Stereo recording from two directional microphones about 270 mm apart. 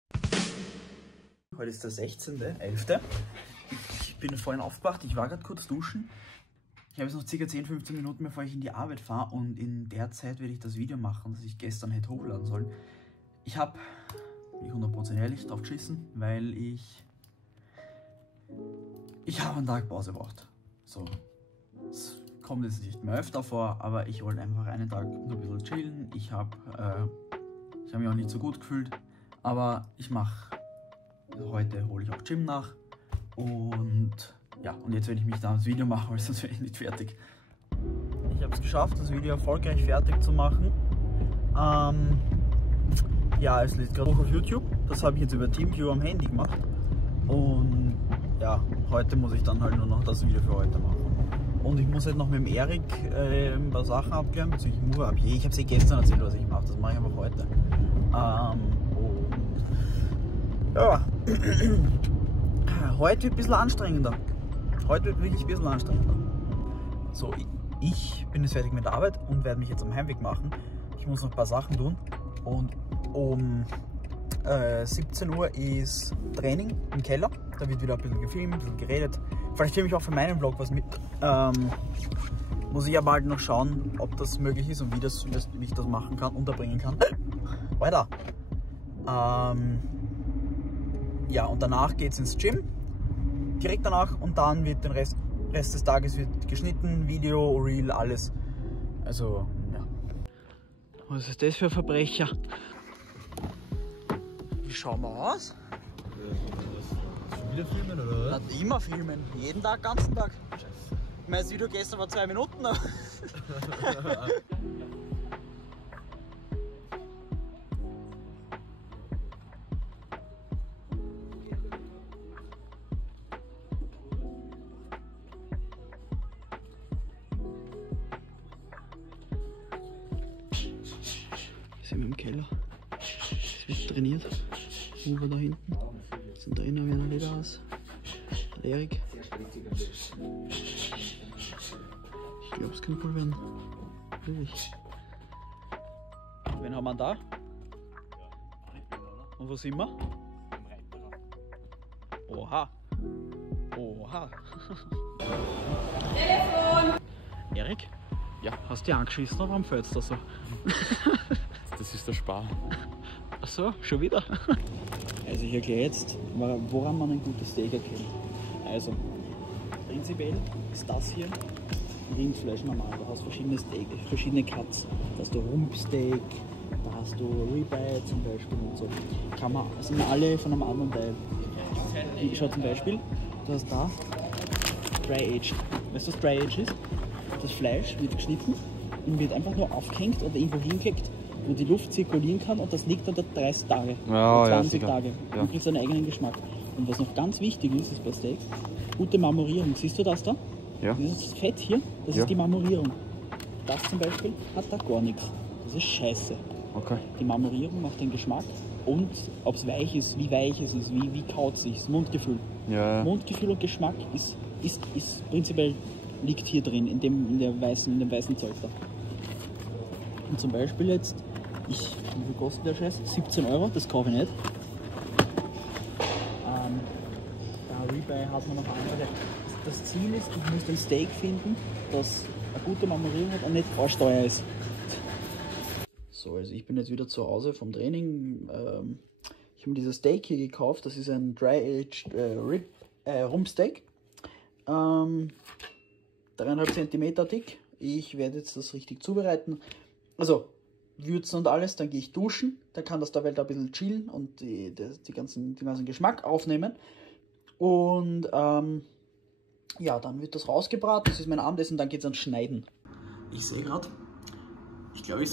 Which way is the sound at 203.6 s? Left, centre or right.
Centre.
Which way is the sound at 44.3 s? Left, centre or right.
Centre.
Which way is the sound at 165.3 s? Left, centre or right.
Centre.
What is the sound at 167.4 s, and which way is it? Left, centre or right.
Speech, centre.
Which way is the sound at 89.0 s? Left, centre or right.
Centre.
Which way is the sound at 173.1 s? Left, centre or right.
Centre.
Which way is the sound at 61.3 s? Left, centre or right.
Centre.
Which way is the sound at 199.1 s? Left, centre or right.
Centre.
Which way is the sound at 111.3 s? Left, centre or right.
Centre.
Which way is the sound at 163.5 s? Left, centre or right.
Centre.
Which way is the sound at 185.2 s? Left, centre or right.
Centre.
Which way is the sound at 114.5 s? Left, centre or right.
Centre.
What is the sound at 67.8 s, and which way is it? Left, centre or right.
Speech, centre.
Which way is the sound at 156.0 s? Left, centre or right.
Centre.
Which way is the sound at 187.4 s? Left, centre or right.
Centre.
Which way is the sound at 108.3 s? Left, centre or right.
Centre.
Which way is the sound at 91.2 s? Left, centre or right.
Centre.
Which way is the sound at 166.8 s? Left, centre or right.
Left.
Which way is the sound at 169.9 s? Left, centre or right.
Centre.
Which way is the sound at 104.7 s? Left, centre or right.
Centre.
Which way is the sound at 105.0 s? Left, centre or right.
Centre.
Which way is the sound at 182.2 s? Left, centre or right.
Centre.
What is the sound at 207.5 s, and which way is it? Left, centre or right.
Speech, centre.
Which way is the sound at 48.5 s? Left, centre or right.
Centre.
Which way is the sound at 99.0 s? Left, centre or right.
Centre.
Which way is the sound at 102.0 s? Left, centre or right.
Centre.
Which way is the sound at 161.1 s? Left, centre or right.
Right.